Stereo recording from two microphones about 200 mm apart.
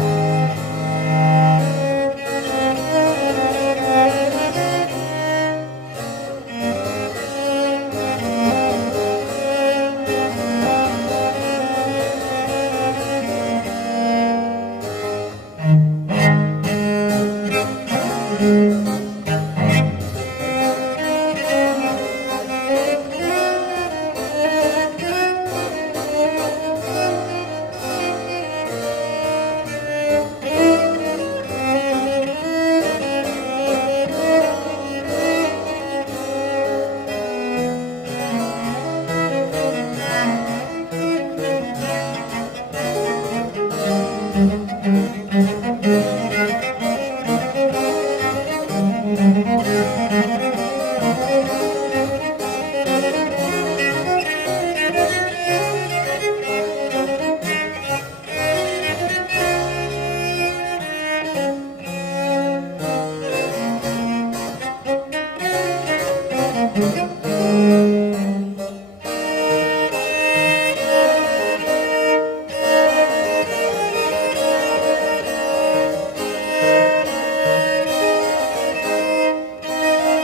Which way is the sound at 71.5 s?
45° right (ahead or behind).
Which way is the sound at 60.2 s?
40° right (ahead or behind).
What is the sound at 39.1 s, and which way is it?
Music, 45° right (ahead or behind).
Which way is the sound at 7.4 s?
45° right (ahead or behind).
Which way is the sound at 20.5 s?
45° right (ahead or behind).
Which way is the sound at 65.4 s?
45° right (ahead or behind).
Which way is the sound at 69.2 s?
45° right (ahead or behind).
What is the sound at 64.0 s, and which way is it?
Music, 40° right (ahead or behind).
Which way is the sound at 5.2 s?
45° right (ahead or behind).